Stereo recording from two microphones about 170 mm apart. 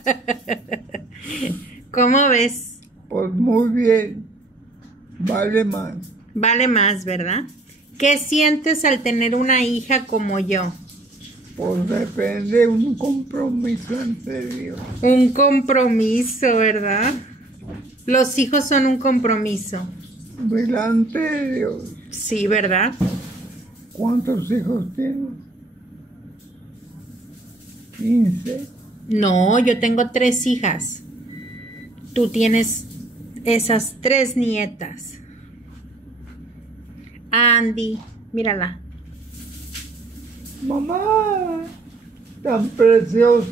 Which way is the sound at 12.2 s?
60° right (ahead or behind).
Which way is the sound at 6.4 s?
40° left (ahead or behind).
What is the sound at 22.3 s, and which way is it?
A woman's voice, 45° left (ahead or behind).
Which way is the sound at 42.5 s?
55° right (ahead or behind).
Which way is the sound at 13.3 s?
10° left (ahead or behind).